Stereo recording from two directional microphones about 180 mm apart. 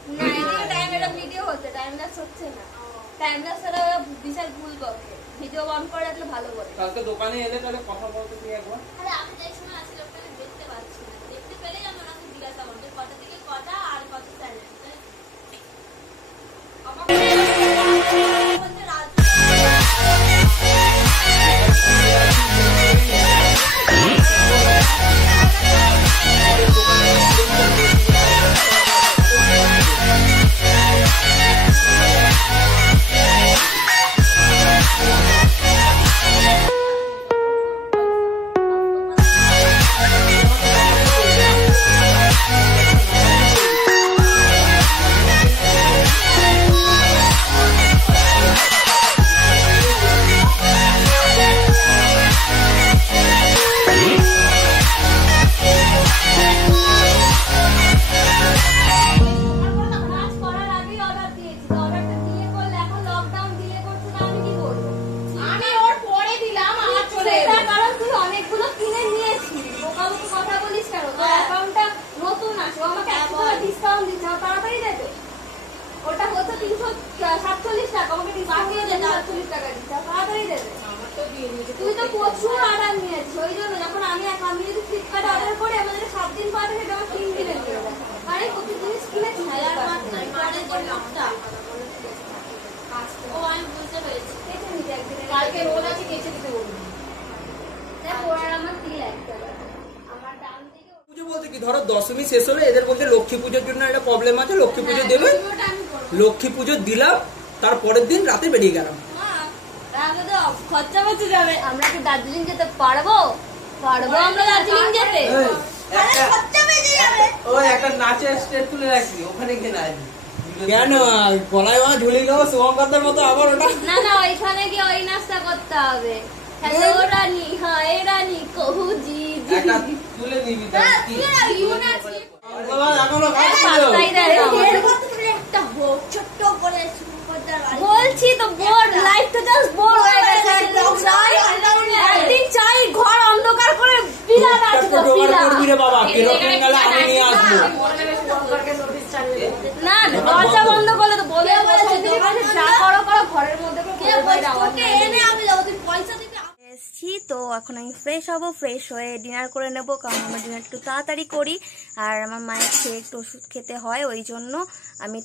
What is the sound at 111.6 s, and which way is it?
A woman's voice, centre (ahead or behind).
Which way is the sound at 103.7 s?
75° left (ahead or behind).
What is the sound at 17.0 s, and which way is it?
Chatter, centre (ahead or behind).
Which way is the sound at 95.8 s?
Centre (ahead or behind).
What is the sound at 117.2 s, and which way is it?
A woman's voice, centre (ahead or behind).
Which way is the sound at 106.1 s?
75° left (ahead or behind).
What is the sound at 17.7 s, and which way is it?
Music, centre (ahead or behind).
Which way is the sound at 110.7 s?
40° right (ahead or behind).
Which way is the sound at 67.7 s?
Centre (ahead or behind).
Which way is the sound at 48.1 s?
Centre (ahead or behind).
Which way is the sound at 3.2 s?
Centre (ahead or behind).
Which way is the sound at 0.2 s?
Centre (ahead or behind).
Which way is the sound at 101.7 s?
70° left (ahead or behind).